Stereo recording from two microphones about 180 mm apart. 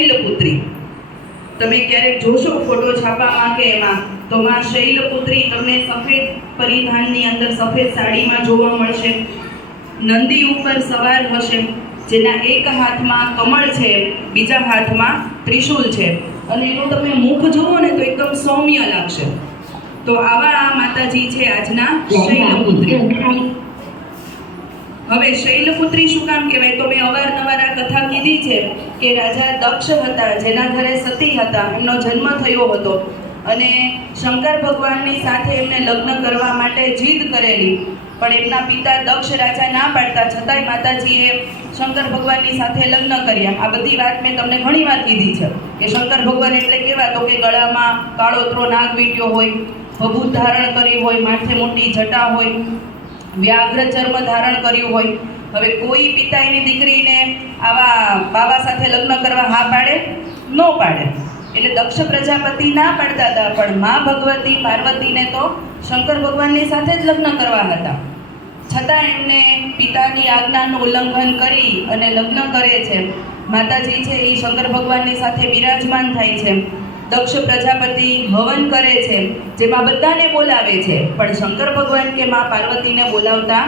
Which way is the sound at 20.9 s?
70° right (ahead or behind).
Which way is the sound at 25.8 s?
70° right (ahead or behind).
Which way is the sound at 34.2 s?
15° right (ahead or behind).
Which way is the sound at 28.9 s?
30° right (ahead or behind).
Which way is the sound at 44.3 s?
20° right (ahead or behind).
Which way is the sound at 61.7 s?
15° right (ahead or behind).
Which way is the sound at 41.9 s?
20° right (ahead or behind).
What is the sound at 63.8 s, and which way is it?
A woman's voice, 15° right (ahead or behind).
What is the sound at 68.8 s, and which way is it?
A woman's voice, 25° right (ahead or behind).